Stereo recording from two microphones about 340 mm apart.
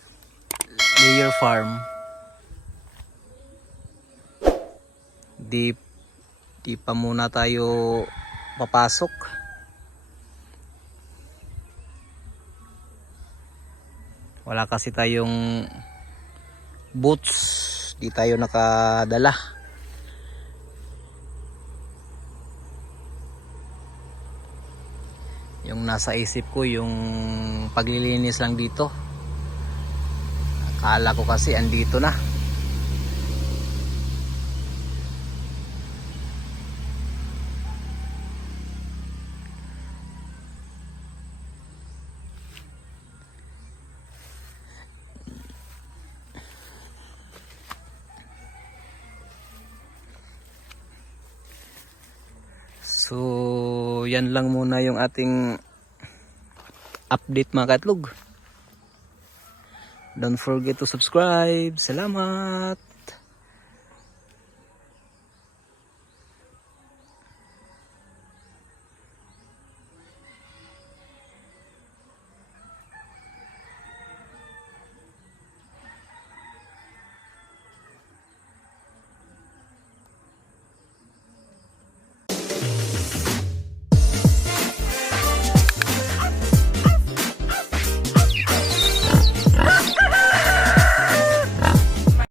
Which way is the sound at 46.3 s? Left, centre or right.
Centre.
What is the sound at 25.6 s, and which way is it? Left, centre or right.
Speech, centre.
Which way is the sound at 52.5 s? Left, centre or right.
Centre.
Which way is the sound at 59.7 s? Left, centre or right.
Centre.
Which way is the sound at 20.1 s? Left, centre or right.
Centre.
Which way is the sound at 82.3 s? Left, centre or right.
Centre.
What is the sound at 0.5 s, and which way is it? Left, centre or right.
Clang, centre.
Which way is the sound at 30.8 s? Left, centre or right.
Centre.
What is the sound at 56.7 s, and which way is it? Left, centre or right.
Speech, centre.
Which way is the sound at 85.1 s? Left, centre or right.
Centre.